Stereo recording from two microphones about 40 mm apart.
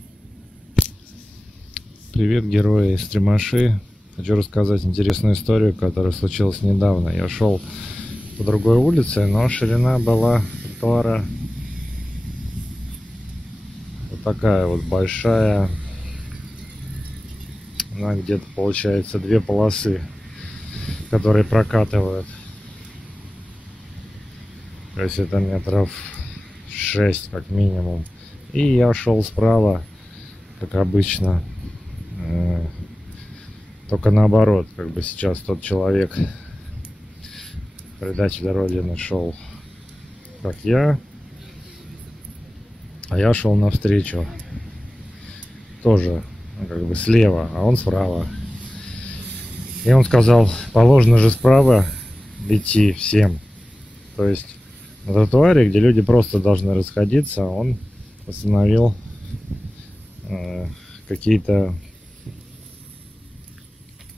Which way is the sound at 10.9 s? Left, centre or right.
Centre.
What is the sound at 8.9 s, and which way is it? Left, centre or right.
Speech, left.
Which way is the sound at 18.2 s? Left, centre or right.
Centre.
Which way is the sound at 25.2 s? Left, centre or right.
Centre.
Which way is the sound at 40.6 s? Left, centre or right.
Centre.